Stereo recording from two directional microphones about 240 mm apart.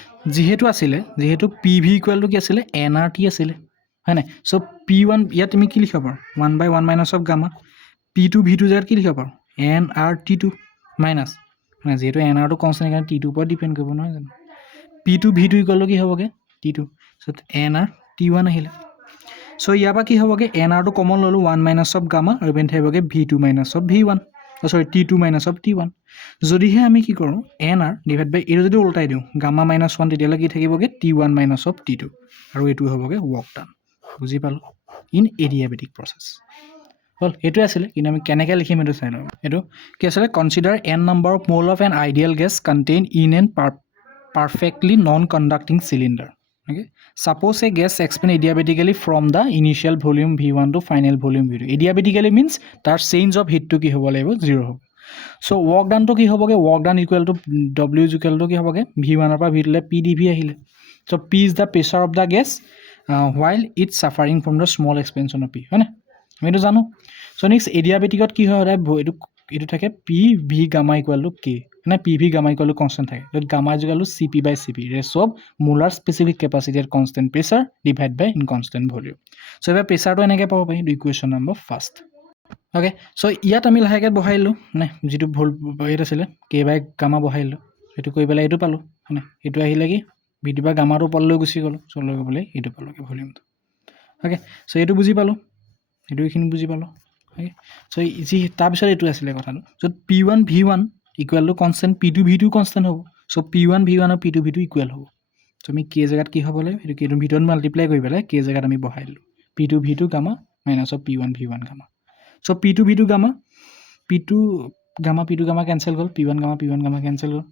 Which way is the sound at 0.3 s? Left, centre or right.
Left.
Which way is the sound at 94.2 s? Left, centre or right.
Left.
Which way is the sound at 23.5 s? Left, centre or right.
Left.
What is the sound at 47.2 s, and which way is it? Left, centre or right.
Speech, left.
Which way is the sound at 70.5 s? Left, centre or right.
Left.